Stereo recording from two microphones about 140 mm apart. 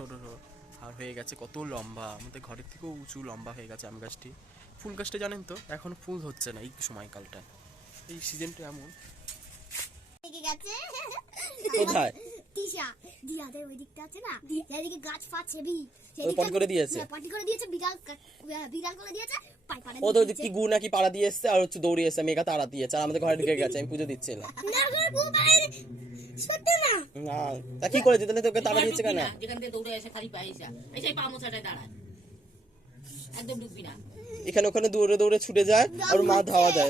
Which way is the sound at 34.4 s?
5° left (ahead or behind).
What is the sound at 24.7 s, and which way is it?
A child's voice, 45° left (ahead or behind).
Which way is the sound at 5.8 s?
Centre (ahead or behind).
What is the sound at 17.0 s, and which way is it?
Speech, 20° left (ahead or behind).